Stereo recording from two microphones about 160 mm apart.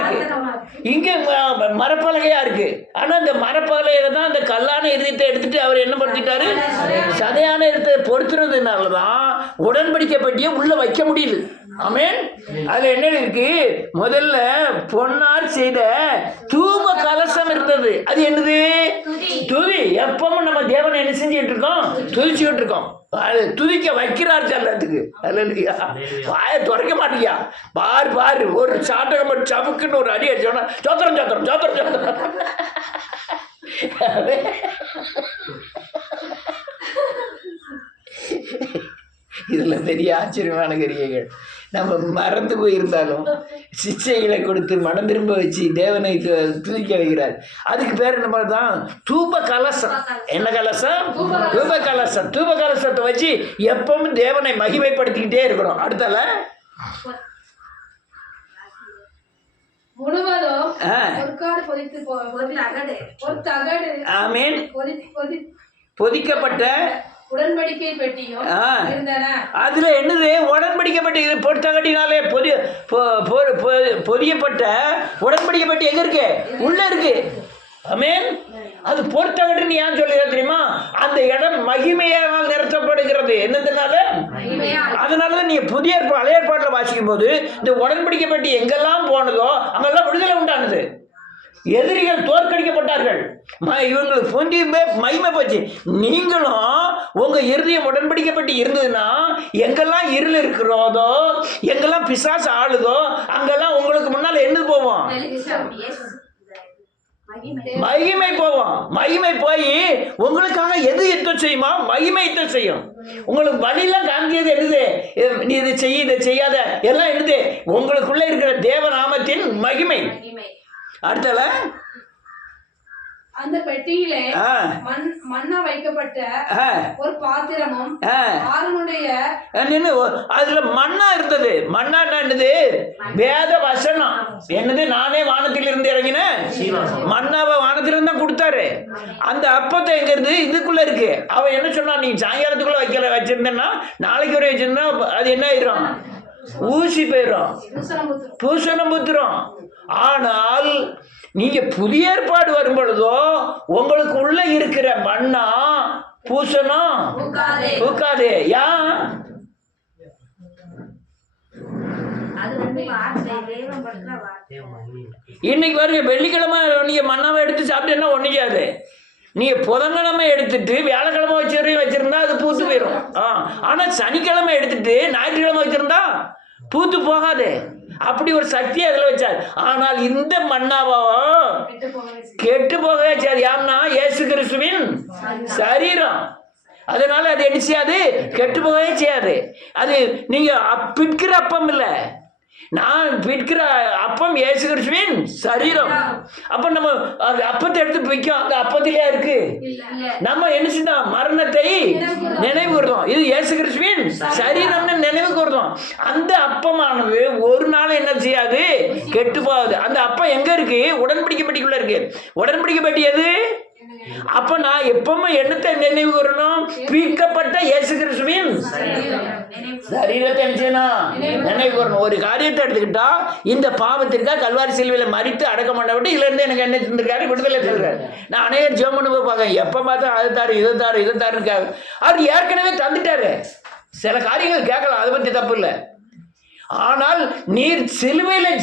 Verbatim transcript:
இங்கே மரப்பலகையாக இருக்குது. ஆனால் இந்த மரப்பலகையை தான் அந்த கல்லான இருதயத்தை எடுத்துகிட்டு அவர் என்ன படுத்திட்டாரு, சதையான இருதயத்தை பொறுத்துறதுனால தான் உடன்படிக்கை பெட்டியை உள்ளே வைக்க முடியுது. ஆமென். அதில் என்ன இருக்கு, முதல்ல பொன்னார் செய்த தூப கலசம் இருந்தது. அது என்னது, துதி. எப்பவும் நம்ம தேவனை என்ன செஞ்சுட்டு இருக்கோம், துதிச்சுக்கிட்டு இருக்கோம். அது துதிக்க வைக்கிறார் சொல்றதுக்கு. அல்லேலூயா. வாயை துறைக்க மாட்டியா, பாரு பாரு ஒரு சாட்டகம் சவுக்குன்னு ஒரு அடி அடிச்சோன்னா சோத்திரம் சோத்திரம் சோத்திரம் சோத்திரம். இதில் பெரிய ஆச்சரியமான கரியைகள். நம்ம மறந்து போயிருந்தாலும் சிச்சைகளை கொடுத்து மனம் திரும்ப வச்சு தேவனை துதிக்க வைக்கிறார். அதுக்கு பேர் என்ன தான், தூப கலசம். என்ன கலசம், தூப கலசம். தூப கலசத்தை வச்சு எப்பவும் தேவனை மகிமைப்படுத்திக்கிட்டே இருக்கிறோம். அடுத்தால ஆமென். பொதிக்கப்பட்ட உடன்படிக்கை பெட்டியும் அதுல என்னது, உடன்படிக்கை பெட்டி பொறுத்தகட்டினாலே பொதி பொதியப்பட்ட உடன்படிக்கை பெட்டி எங்க இருக்கு, உள்ள இருக்கு. ஆமென். அது பொறுத்தகட்டின்னு ஏன் சொல்லுங்க தெரியுமா, அந்த இடம் மகிமையால் நிறுத்தப்படுகிறது. என்னதுனால, அதனாலதான் நீங்க புதிய பழைய ஏற்பாட்டில் வாசிக்கும் போது இந்த உடன்படிக்கை பெட்டி எங்கெல்லாம் போனதோ அங்கெல்லாம் விடுதலை உண்டானது. எதிரிகள் தோற்கடிக்கப்பட்டார்கள். இவங்களுக்கு பொந்தியுமே மகிமை போச்சு. நீங்களும் உங்க இருதயம் உடன்படிக்கப்பட்டு இருந்ததுன்னா எங்கெல்லாம் இருள் இருக்கிறதோ, எங்கெல்லாம் பிசாசு ஆளுதோ அங்கெல்லாம் உங்களுக்கு முன்னால என்ன போவோம், மகிமை போவோம். மகிமை போய் உங்களுக்காக எது யுத்தம் செய்யுமா, மகிமை யுத்தம் செய்யும். உங்களுக்கு வழியெல்லாம் காண்கிறது என்னது, நீ இதை செய்ய இதை செய்யாத எல்லாம் என்னது, உங்களுக்குள்ள இருக்கிற தேவநாமத்தின் மகிமை. அடுத்தல அந்த பெட்டியிலே மண்ணா வைக்கப்பட்ட ஒரு பாத்திரமும் ஆரோனுடைய அதுல மண்ணா இருந்தது. மண்ணா என்னது, வேத வசனம். என்னது, நானே வானத்தில் இருந்து இறங்கினேன், மண்ணாவை வானத்திலிருந்து தான் கொடுத்தாரு. அந்த அப்பத்தை எங்க இருந்து இதுக்குள்ள இருக்கு. அவன் என்ன சொன்னா, நீ சாயங்காலத்துக்குள்ள வைக்கல வச்சிருந்தேன்னா நாளைக்கு வரை வச்சிருந்தா அது என்ன ஆயிரும், ஊசி போயிடும், பூசணம் புத்துரும். ஆனால் நீங்க புதிய ஏற்பாடு வரும் பொழுதோ உங்களுக்கு உள்ள இருக்கிற மண்ணா பூசணம் பூக்காதே. ஏன், இன்னைக்கு பாருங்க, வெள்ளிக்கிழமை நீங்க மண்ணாவை எடுத்து சாப்பிட்டேன்னா ஒண்ணு செய்யாது. நீங்க புதன்கிழமை எடுத்துட்டு வியாழக்கிழமை வச்சு வச்சிருந்தா அது பூத்து போயிடும். ஆனா சனிக்கிழமை எடுத்துட்டு ஞாயிற்றுக்கிழமை வச்சிருந்தா பூத்து போகாது. அப்படி ஒரு சக்தி அதில் வச்சார். ஆனால் இந்த மண்ணாவோ கெட்டு போக வச்சார். யாருன்னா இயேசு கிறிஸ்துவின் சரீரம். அதனால அது என்ன செய்யாது, கெட்டு போகவே செய்யாது. அது நீங்க பிற்கிற அப்பம் இல்லை, நான் பிற்கிற அப்பம் இயேசு கிறிஸ்துவின் சரீரம். அப்ப நம்ம அப்பத்தை எடுத்து பிடிக்கும், அந்த அப்பத்திலே இருக்கு. நம்ம என்ன செஞ்சோம், மரணத்தை நினைவு கூறுறோம். இது இயேசு கிறிஸ்துவின் சரீரம்னு நினைவு கூறுறோம். அந்த அப்பமானது ஒரு நாள் என்ன செய்யாது, கெட்டு போகாது. அந்த அப்பம் எங்க இருக்கு, உடன்படிக்கை பெட்டிக்குள்ள இருக்கு. உடன்படிக்கை பெட்டி எது, அப்ப நான் எப்பவுமே என்னத்தை நினைவு கூறணும், பீக்கப்பட்ட இயேசு கிறிஸ்துவின் சரீரத்தை நினைவு கூறணும். ஒரு காரியத்தை எடுத்துக்கிட்டா, இந்த பாவத்திற்காக கல்வாரி சிலுவையில் மரித்து அடக்கம் பண்ணப்பட்டு இதுல இருந்து எனக்கு என்ன செஞ்சிருக்காரு, விடுதலை தருகிறார். நான் அநேகர் ஜெபம் பண்ண போய் பார்க்கேன், எப்ப பார்த்தா அதை தாரு இதை தாரு இதை தாருக்காரு. அவர் ஏற்கனவே தந்துட்டாரு. சில காரியங்கள் கேட்கலாம், அதை பத்தி தப்பு இல்லை. ஆனால் நீர் சிலுவையில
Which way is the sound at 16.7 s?
35° right (ahead or behind).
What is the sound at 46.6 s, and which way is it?
A man's voice, 35° right (ahead or behind).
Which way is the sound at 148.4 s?
55° right (ahead or behind).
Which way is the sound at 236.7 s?
50° right (ahead or behind).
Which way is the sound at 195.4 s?
35° right (ahead or behind).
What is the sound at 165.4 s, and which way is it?
A man's voice, 40° right (ahead or behind).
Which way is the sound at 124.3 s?
25° right (ahead or behind).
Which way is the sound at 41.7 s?
40° right (ahead or behind).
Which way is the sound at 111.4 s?
50° right (ahead or behind).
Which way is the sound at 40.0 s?
40° right (ahead or behind).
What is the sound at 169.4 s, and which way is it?
A man's voice, 45° right (ahead or behind).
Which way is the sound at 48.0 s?
40° right (ahead or behind).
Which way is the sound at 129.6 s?
25° right (ahead or behind).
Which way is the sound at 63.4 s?
20° right (ahead or behind).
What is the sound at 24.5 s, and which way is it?
A man's voice, 55° right (ahead or behind).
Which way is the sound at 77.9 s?
45° right (ahead or behind).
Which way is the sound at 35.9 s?
25° right (ahead or behind).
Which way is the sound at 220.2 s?
50° right (ahead or behind).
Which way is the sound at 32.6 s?
50° right (ahead or behind).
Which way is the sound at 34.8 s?
30° right (ahead or behind).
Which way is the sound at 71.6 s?
50° right (ahead or behind).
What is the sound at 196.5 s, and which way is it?
A man's voice, 50° right (ahead or behind).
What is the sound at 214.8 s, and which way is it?
Speech, 45° right (ahead or behind).